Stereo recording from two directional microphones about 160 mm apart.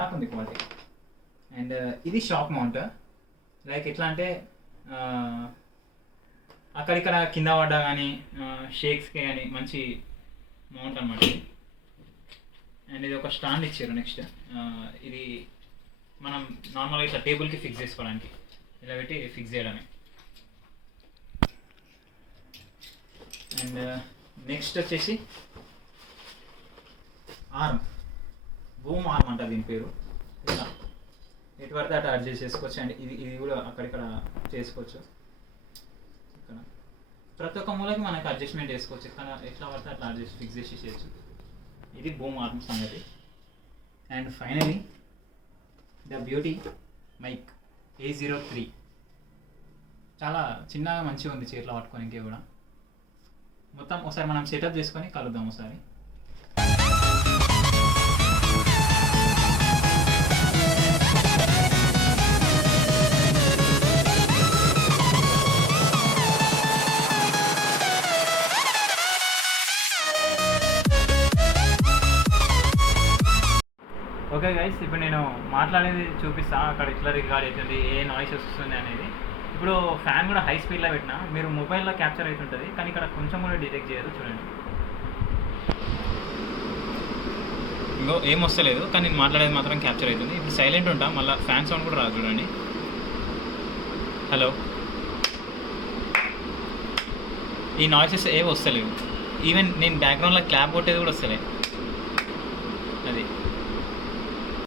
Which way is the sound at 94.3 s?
35° right (ahead or behind).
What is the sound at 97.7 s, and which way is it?
Speech, 35° right (ahead or behind).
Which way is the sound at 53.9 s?
35° right (ahead or behind).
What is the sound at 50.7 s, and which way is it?
Speech, 35° right (ahead or behind).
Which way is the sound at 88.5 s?
35° right (ahead or behind).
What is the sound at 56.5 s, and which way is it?
Music, centre (ahead or behind).